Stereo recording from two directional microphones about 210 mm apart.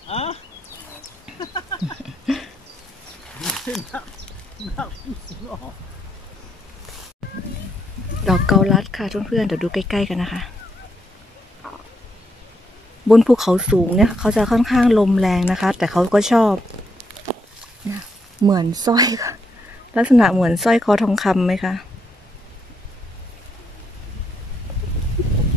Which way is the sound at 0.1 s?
30° left (ahead or behind).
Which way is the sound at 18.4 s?
20° right (ahead or behind).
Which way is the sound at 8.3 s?
Centre (ahead or behind).